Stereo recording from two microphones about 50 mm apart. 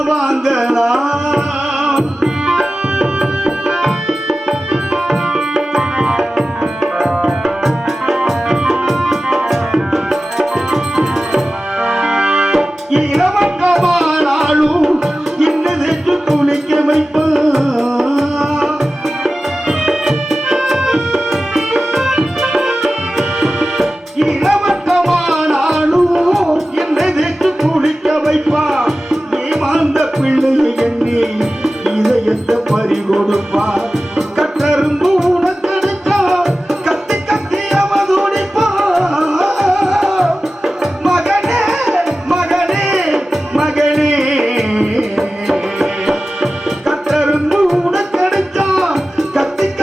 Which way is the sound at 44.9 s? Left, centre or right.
Centre.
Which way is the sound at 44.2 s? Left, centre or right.
Right.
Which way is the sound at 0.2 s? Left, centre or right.
Centre.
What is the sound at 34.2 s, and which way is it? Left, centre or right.
Music, centre.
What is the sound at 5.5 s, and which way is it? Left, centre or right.
Music, centre.